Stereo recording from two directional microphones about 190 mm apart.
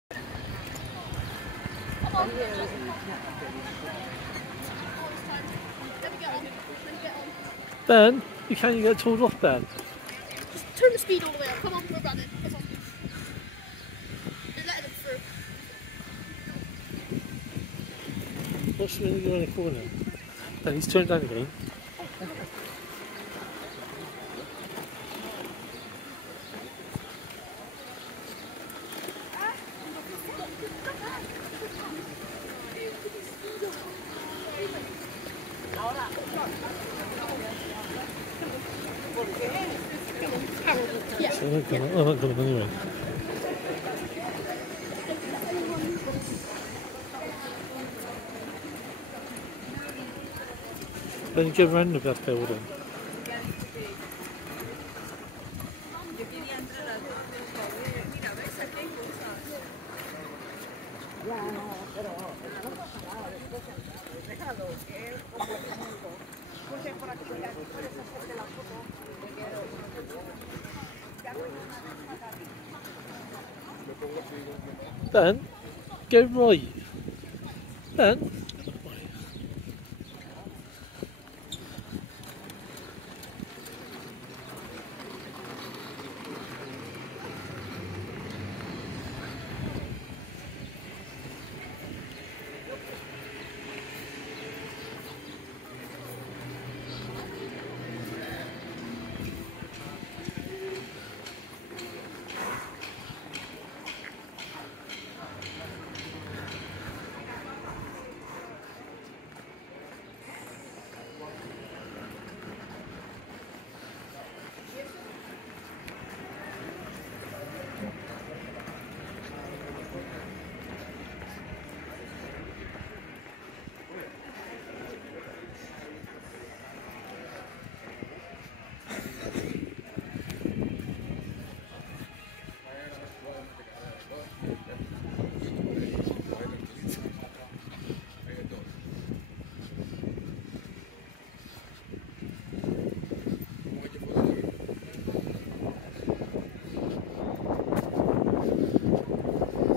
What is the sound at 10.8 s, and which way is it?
Speech, 75° left (ahead or behind).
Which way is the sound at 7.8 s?
25° left (ahead or behind).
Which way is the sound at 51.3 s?
40° left (ahead or behind).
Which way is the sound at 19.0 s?
45° left (ahead or behind).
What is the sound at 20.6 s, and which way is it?
Speech, 20° left (ahead or behind).